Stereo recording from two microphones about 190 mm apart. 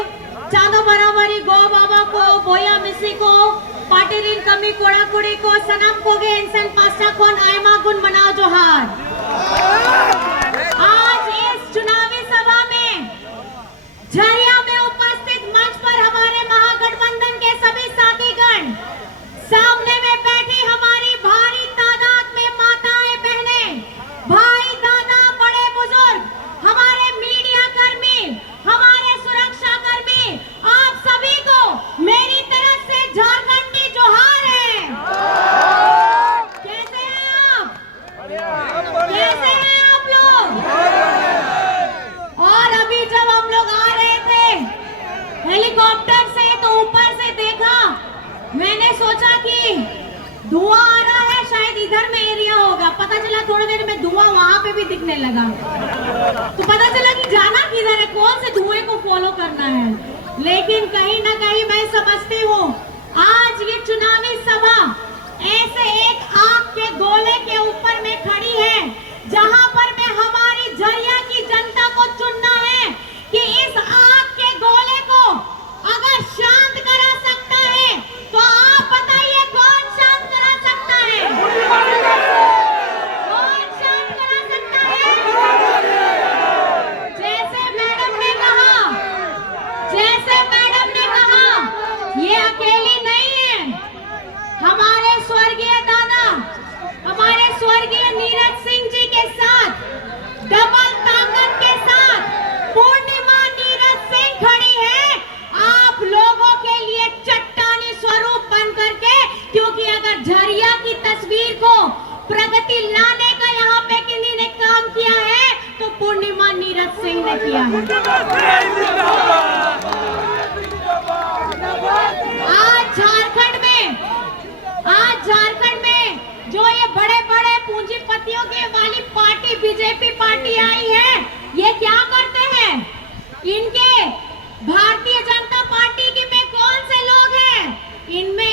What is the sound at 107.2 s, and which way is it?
Music, 40° right (ahead or behind).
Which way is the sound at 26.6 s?
40° right (ahead or behind).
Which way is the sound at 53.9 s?
45° right (ahead or behind).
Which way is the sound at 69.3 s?
35° right (ahead or behind).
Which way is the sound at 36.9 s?
45° right (ahead or behind).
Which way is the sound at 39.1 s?
40° right (ahead or behind).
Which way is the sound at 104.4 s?
40° right (ahead or behind).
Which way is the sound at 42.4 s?
40° right (ahead or behind).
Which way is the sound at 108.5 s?
40° right (ahead or behind).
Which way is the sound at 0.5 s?
40° right (ahead or behind).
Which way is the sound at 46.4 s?
40° right (ahead or behind).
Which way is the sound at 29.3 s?
40° right (ahead or behind).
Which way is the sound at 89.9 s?
45° right (ahead or behind).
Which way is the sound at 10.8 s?
35° right (ahead or behind).